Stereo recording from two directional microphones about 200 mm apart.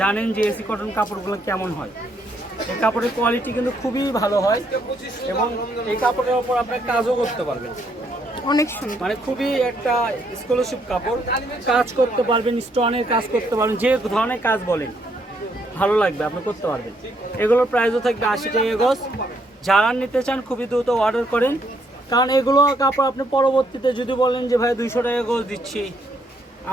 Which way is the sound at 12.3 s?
30° right (ahead or behind).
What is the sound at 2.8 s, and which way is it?
Speech, 10° left (ahead or behind).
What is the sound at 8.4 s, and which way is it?
Speech, 15° left (ahead or behind).